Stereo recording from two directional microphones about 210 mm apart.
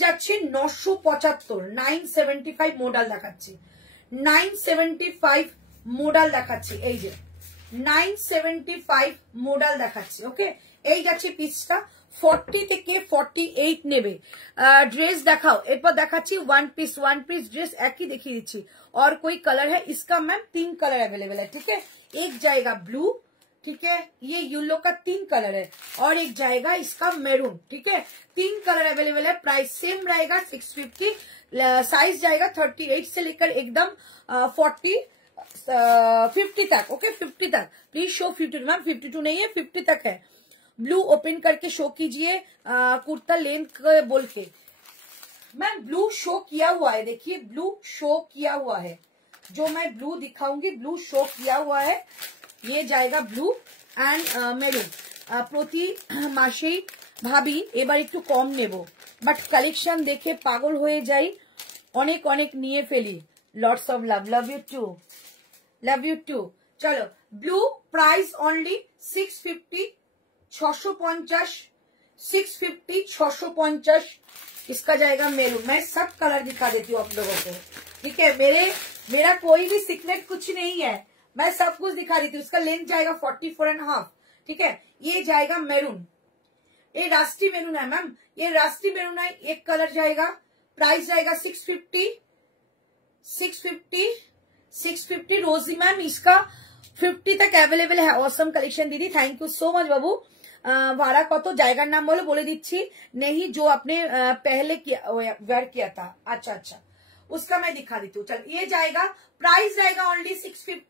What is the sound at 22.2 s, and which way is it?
Speech, 20° right (ahead or behind).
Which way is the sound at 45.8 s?
20° right (ahead or behind).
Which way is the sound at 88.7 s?
15° right (ahead or behind).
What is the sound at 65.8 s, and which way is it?
Speech, 20° right (ahead or behind).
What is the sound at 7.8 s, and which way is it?
A woman's voice, 15° right (ahead or behind).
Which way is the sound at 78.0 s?
15° right (ahead or behind).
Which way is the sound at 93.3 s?
20° right (ahead or behind).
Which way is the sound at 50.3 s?
15° right (ahead or behind).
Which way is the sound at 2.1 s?
15° right (ahead or behind).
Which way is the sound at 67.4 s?
15° right (ahead or behind).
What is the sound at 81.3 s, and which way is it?
A woman's voice, 15° right (ahead or behind).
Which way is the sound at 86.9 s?
15° right (ahead or behind).